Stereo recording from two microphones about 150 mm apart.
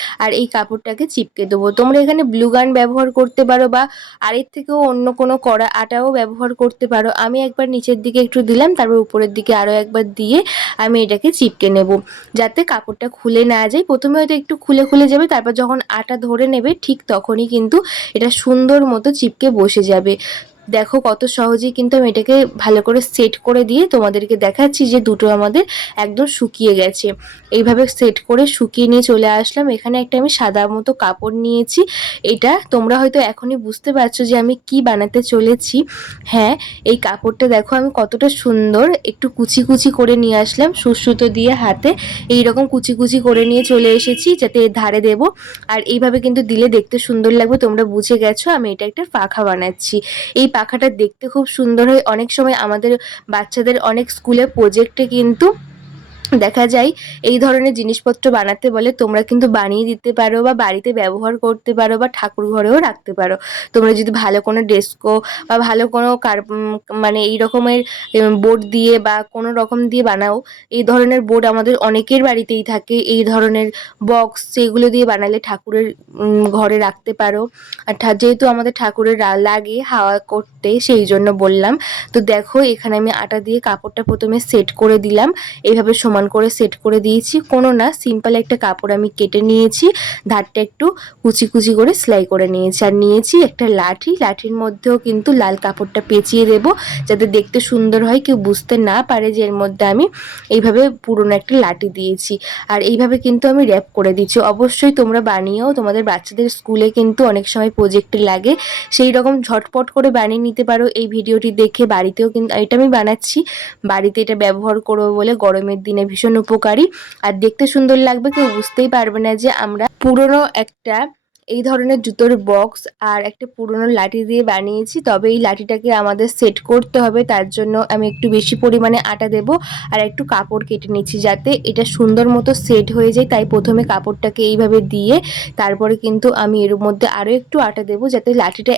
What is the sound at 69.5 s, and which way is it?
Speech, 25° right (ahead or behind).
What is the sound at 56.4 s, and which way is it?
Speech, 25° right (ahead or behind).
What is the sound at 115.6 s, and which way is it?
A woman's voice, 25° right (ahead or behind).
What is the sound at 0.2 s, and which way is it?
Speech, 30° right (ahead or behind).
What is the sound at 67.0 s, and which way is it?
Speech, 30° right (ahead or behind).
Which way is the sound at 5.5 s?
35° right (ahead or behind).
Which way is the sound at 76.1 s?
15° right (ahead or behind).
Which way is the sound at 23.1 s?
30° right (ahead or behind).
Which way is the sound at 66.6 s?
15° right (ahead or behind).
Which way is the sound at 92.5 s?
25° right (ahead or behind).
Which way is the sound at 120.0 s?
35° right (ahead or behind).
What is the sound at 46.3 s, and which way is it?
Speech, 25° right (ahead or behind).